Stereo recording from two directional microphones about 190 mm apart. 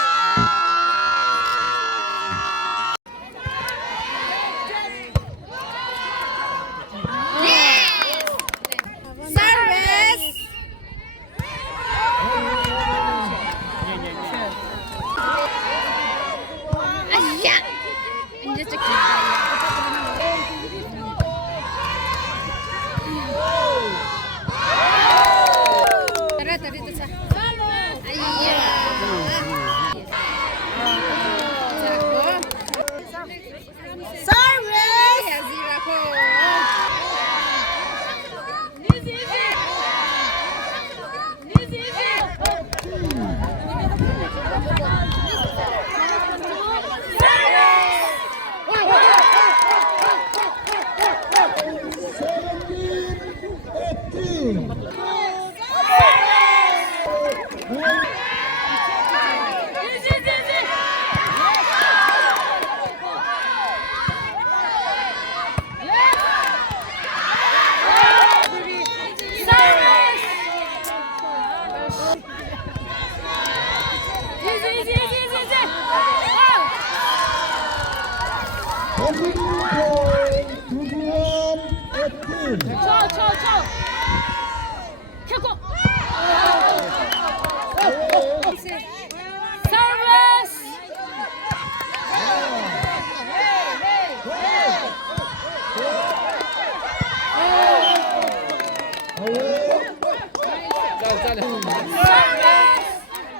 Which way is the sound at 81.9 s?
10° left (ahead or behind).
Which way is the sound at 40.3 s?
20° right (ahead or behind).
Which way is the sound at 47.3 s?
60° right (ahead or behind).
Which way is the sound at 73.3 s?
20° right (ahead or behind).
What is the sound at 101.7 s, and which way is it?
Run, 55° right (ahead or behind).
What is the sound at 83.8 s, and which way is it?
Run, 15° right (ahead or behind).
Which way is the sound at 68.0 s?
65° right (ahead or behind).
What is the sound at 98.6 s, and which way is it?
Run, 55° right (ahead or behind).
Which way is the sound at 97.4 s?
55° right (ahead or behind).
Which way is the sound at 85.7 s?
40° right (ahead or behind).